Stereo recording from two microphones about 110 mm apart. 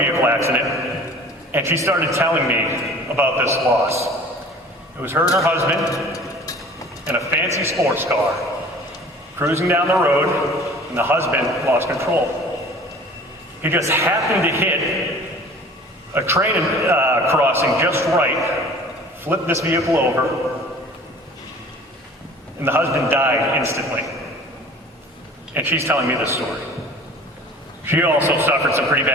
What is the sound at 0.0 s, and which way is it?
A man's voice, 20° right (ahead or behind).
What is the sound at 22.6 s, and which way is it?
A man's voice, 20° right (ahead or behind).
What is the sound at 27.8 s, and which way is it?
A man's voice, 20° right (ahead or behind).